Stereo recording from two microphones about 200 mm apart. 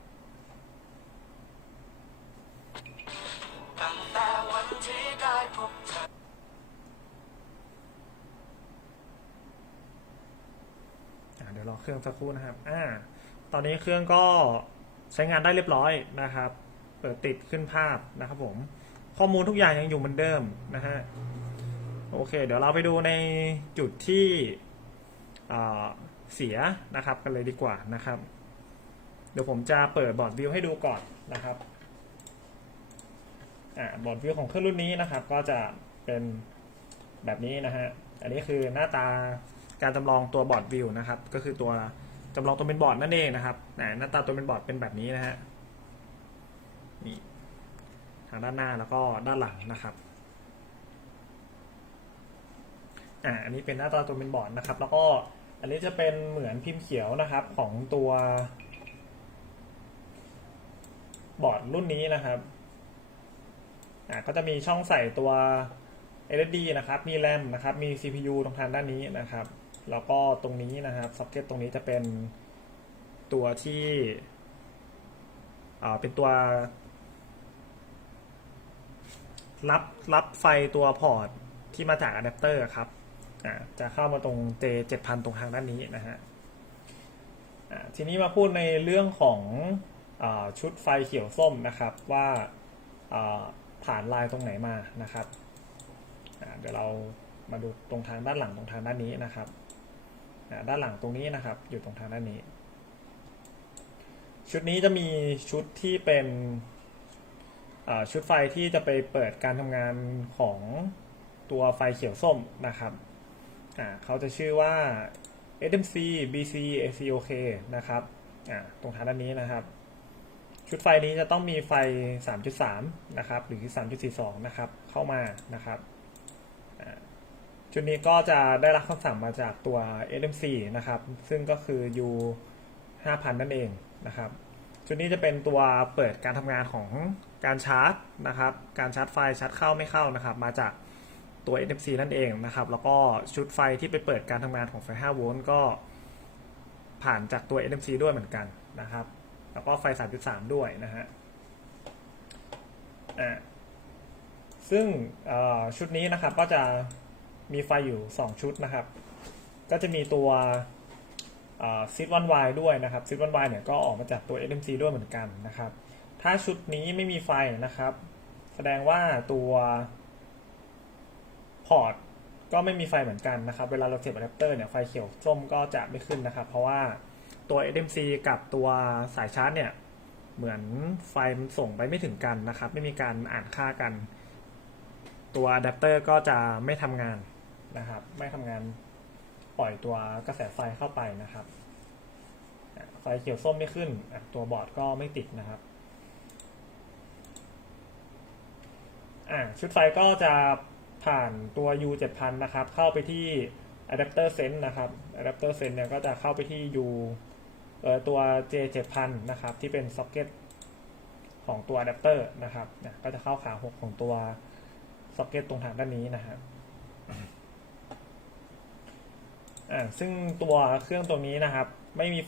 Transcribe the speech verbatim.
ตั้งแต่วันที่ได้พบเธอเดี๋ยวรอเครื่องสักครู่นะครับอ่าตอนนี้เครื่องก็ใช้งานได้เรียบร้อยนะครับเปิดติดขึ้นภาพนะครับผมข้อมูลทุกอย่างยังอยู่เหมือนเดิมนะฮะโอเคเดี๋ยวเราไปดูในจุดที่เสียนะครับกันเลยดีกว่านะครับเดี๋ยวผมจะเปิดบอร์ดวิวให้ดูก่อนนะครับอ่าบอร์ดวิวของเครื่องรุ่นนี้นะครับก็จะเป็นแบบนี้นะฮะอันนี้คือหน้าตาการจำลองตัวบอร์ดวิวนะครับก็คือตัวจำลองตัวเป็นบอร์ดนั่นเองนะครับหน้าตาตัวเป็นบอร์ดเป็นแบบนี้นะฮะนี่ทางด้านหน้าแล้วก็ด้านหลังนะครับอ่าอันนี้เป็นหน้าตาตัวเป็นบอร์ดนะครับแล้วก็อันนี้จะเป็นเหมือนพิมพ์เขียวนะครับของตัวบอร์ดรุ่นนี้นะครับอ่าก็จะมีช่องใส่ตัว แอล อี ดี นะครับมีแรมนะครับมี ซี พี ยู ตรงทางด้านนี้นะครับแล้วก็ตรงนี้นะครับซ็อกเก็ตตรงนี้จะเป็นตัวที่อ่าเป็นตัวรับรับไฟตัวพอร์ตที่มาจากอะแดปเตอร์ครับอ่าจะเข้ามาตรง เจ เจ็ดพัน ตรงทางด้านนี้นะฮะอ่าทีนี้มาพูดในเรื่องของอ่าชุดไฟเขียวส้มนะครับว่าอ่าผ่านลายตรงไหนมานะครับอ่าเดี๋ยวเรามาดูตรงทางด้านหลังตรงทางด้านนี้นะครับอ่าด้านหลังตรงนี้นะครับอยู่ตรงทางด้านนี้ชุดนี้จะมีชุดที่เป็นชุดไฟที่จะไปเปิดการทำงานของตัวไฟเขียวส้มนะครับเขาจะชื่อว่า เอส เอ็ม ซี บี ซี เอ ซี โอ เค นะครับตรงทางด้านนี้นะครับชุดไฟนี้จะต้องมีไฟ สามจุดสาม นะครับหรือ สามจุดสี่สอง นะครับเข้ามานะครับชุดนี้ก็จะได้รับคำสั่งมาจากตัว เอส เอ็ม ซี นะครับซึ่งก็คือ ยู ห้าพัน นั่นเองนะครับชุดนี้จะเป็นตัวเปิดการทำงานของการชาร์จนะครับการชาร์จไฟชาร์จเข้าไม่เข้านะครับมาจากตัว เอส เอ็ม ซี นั่นเองนะครับแล้วก็ชุดไฟที่ไปเปิดการทำงานของไฟห้าโวลต์ก็ผ่านจากตัว เอส เอ็ม ซี ด้วยเหมือนกันนะครับแล้วก็ไฟ สามจุดสาม ด้วยนะฮะอ่าซึ่งชุดนี้นะครับก็จะมีไฟอยู่สองชุดนะครับก็จะมีตัวซิด วัน วาย ด้วยนะครับซิด วัน วาย เนี่ยก็ออกมาจากตัว เอส เอ็ม ซี ด้วยเหมือนกันนะครับถ้าชุดนี้ไม่มีไฟนะครับแสดงว่าตัวพอร์ตก็ไม่มีไฟเหมือนกันนะครับเวลาเราเสียบอะแดปเตอร์เนี่ยไฟเขียวส้มก็จะไม่ขึ้นนะครับเพราะว่าตัว เอส เอ็ม ซี กับตัวสายชาร์จเนี่ยเหมือนไฟมันส่งไปไม่ถึงกันนะครับไม่มีการอ่านค่ากันตัวอะแดปเตอร์ก็จะไม่ทำงานนะครับไม่ทำงานปล่อยตัวกระแสไฟเข้าไปนะครับไฟเขียวส้มไม่ขึ้นตัวบอร์ดก็ไม่ติดนะครับอ่าชุดไฟก็จะผ่านตัว ยู เจ็ดพัน นะครับเข้าไปที่ Adapter Sense นะครับ Adapter Sense เนี่ยก็จะเข้าไปที่ U เอ่อตัว เจ เจ็ดพัน นะครับที่เป็นซ็อกเก็ตของตัว Adapter นะครับเนี่ยก็จะเข้าขาหกของตัวซ็อกเก็ตตรงทางด้านนี้นะครับอ่าซึ่งตัวเครื่องตัวนี้นะครับไม่มี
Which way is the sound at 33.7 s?
45° left (ahead or behind).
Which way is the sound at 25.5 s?
60° left (ahead or behind).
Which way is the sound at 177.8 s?
50° left (ahead or behind).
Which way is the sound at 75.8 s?
60° left (ahead or behind).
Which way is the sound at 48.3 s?
60° left (ahead or behind).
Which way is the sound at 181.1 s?
55° left (ahead or behind).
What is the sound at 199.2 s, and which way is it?
Speech, 45° left (ahead or behind).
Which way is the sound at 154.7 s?
45° left (ahead or behind).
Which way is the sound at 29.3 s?
60° left (ahead or behind).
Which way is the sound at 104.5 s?
50° left (ahead or behind).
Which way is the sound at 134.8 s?
50° left (ahead or behind).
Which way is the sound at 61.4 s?
45° left (ahead or behind).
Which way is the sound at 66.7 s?
50° left (ahead or behind).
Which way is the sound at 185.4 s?
60° left (ahead or behind).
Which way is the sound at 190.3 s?
45° left (ahead or behind).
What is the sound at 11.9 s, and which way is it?
A man's voice, 60° left (ahead or behind).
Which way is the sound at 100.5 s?
50° left (ahead or behind).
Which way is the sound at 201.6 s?
40° left (ahead or behind).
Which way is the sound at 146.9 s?
60° left (ahead or behind).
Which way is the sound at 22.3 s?
60° left (ahead or behind).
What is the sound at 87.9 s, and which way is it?
Speech, 45° left (ahead or behind).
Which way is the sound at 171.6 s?
40° left (ahead or behind).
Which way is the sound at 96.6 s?
45° left (ahead or behind).